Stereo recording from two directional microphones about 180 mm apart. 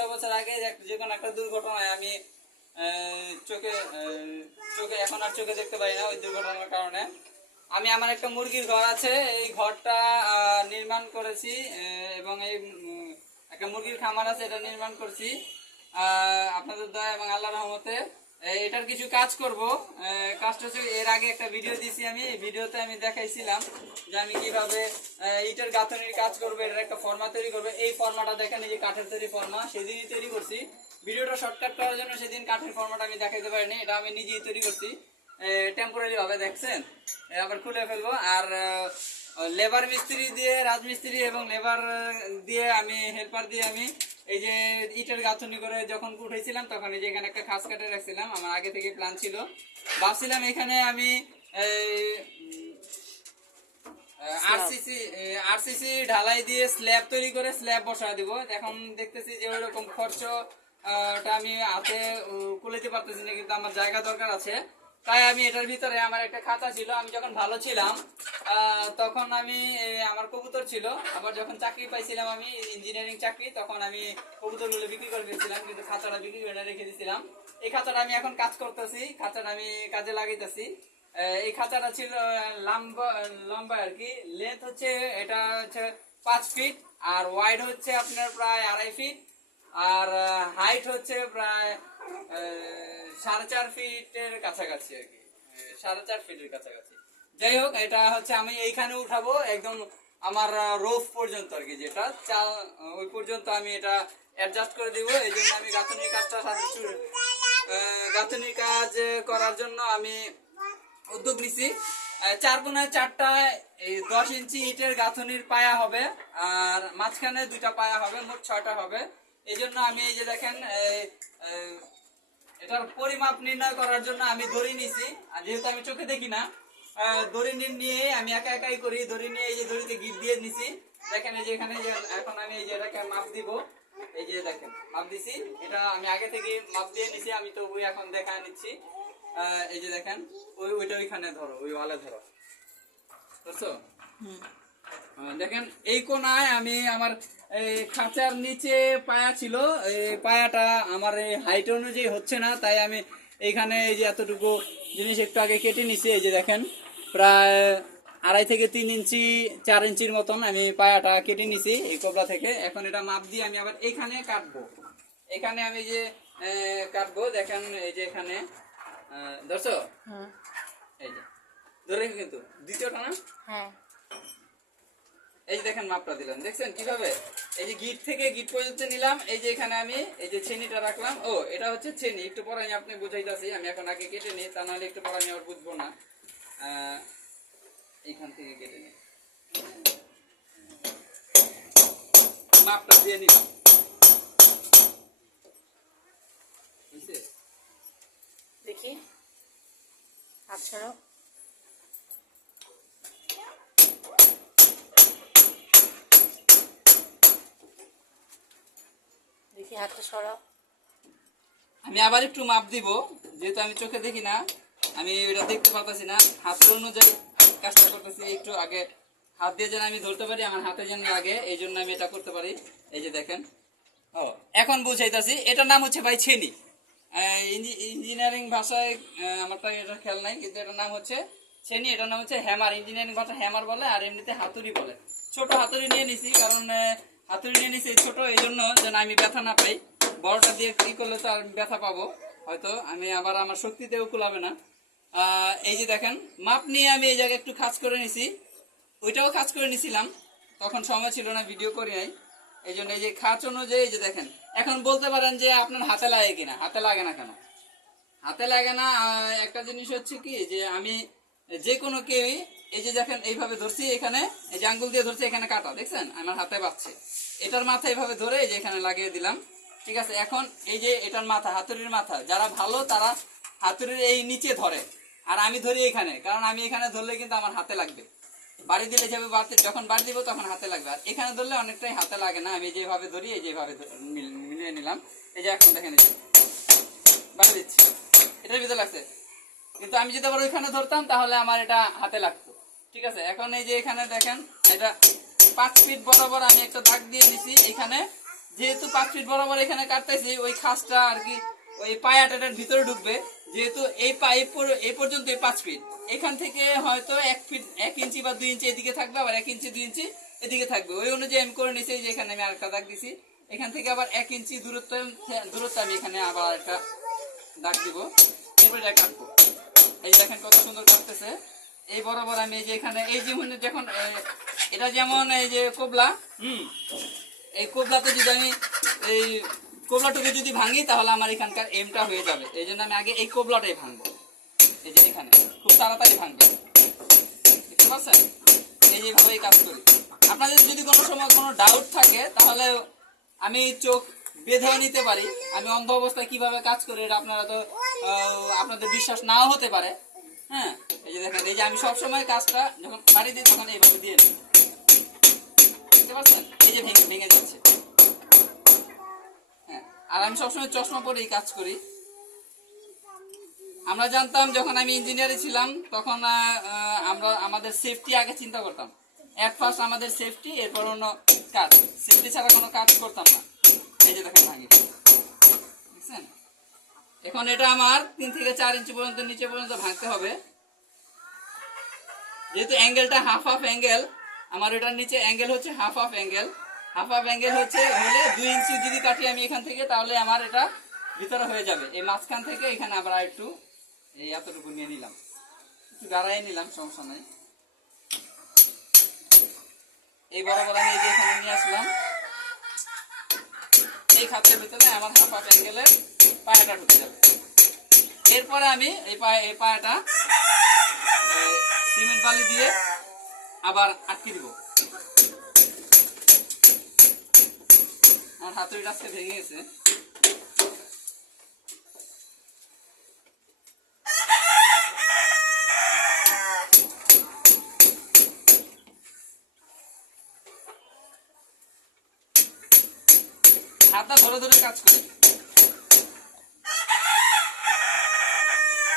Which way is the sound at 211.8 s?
35° left (ahead or behind).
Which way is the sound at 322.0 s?
25° left (ahead or behind).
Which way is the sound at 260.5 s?
30° left (ahead or behind).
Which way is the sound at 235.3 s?
40° left (ahead or behind).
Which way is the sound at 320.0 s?
30° left (ahead or behind).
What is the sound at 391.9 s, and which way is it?
Speech, 35° left (ahead or behind).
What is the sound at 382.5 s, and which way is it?
Speech, 35° left (ahead or behind).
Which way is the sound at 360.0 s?
30° left (ahead or behind).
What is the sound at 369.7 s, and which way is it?
Speech, 30° left (ahead or behind).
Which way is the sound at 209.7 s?
15° left (ahead or behind).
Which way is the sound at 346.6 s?
30° left (ahead or behind).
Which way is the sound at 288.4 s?
25° left (ahead or behind).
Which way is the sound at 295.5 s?
25° left (ahead or behind).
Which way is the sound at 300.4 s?
30° left (ahead or behind).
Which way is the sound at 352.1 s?
30° left (ahead or behind).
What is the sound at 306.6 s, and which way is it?
Speech, 30° left (ahead or behind).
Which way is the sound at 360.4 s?
30° left (ahead or behind).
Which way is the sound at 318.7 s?
30° left (ahead or behind).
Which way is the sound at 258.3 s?
30° left (ahead or behind).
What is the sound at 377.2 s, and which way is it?
Speech, 30° left (ahead or behind).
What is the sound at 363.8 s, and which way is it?
A man's voice, 30° left (ahead or behind).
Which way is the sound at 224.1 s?
50° left (ahead or behind).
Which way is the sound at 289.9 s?
25° left (ahead or behind).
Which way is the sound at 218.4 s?
30° left (ahead or behind).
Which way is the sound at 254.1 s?
25° left (ahead or behind).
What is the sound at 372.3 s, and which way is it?
Speech, 30° left (ahead or behind).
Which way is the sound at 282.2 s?
30° left (ahead or behind).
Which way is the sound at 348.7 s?
35° left (ahead or behind).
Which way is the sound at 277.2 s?
30° left (ahead or behind).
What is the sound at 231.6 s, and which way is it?
Speech, 40° left (ahead or behind).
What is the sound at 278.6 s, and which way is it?
Speech, 30° left (ahead or behind).